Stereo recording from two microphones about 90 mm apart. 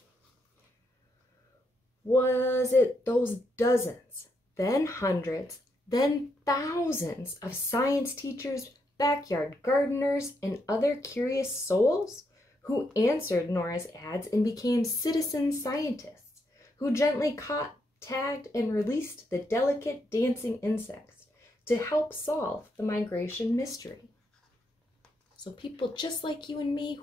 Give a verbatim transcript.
Was it those dozens, then hundreds, then thousands of science teachers, backyard gardeners, and other curious souls who answered Nora's ads and became citizen scientists, who gently caught, tagged, and released the delicate dancing insects to help solve the migration mystery? So people just like you and me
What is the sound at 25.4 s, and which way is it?
Speech, 65° left (ahead or behind).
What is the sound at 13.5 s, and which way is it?
A woman's voice, 35° left (ahead or behind).